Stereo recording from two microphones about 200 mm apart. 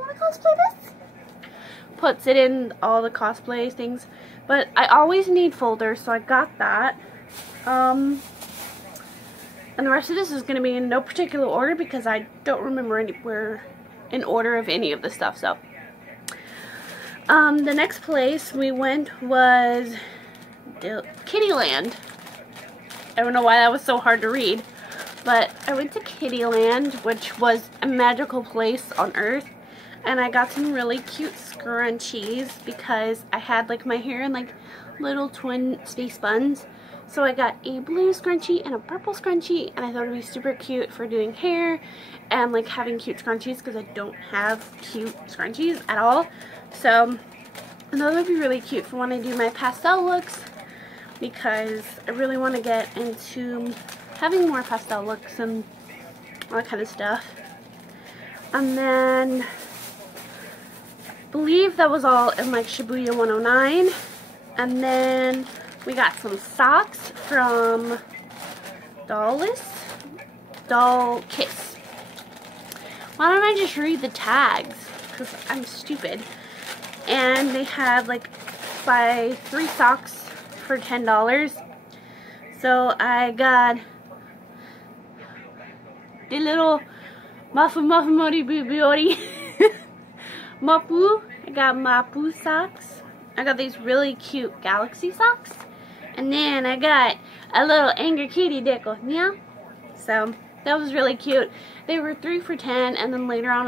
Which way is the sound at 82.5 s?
Centre (ahead or behind).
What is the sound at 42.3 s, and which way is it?
A woman's voice, centre (ahead or behind).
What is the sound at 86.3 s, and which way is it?
A woman's voice, 5° left (ahead or behind).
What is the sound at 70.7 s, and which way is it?
Speech, centre (ahead or behind).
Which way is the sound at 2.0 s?
Centre (ahead or behind).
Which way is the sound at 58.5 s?
5° right (ahead or behind).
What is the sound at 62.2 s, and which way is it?
Speech, centre (ahead or behind).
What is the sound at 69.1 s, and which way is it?
Speech, centre (ahead or behind).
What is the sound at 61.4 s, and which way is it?
A woman's voice, 5° right (ahead or behind).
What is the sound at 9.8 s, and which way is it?
A woman's voice, 10° right (ahead or behind).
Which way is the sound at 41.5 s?
Centre (ahead or behind).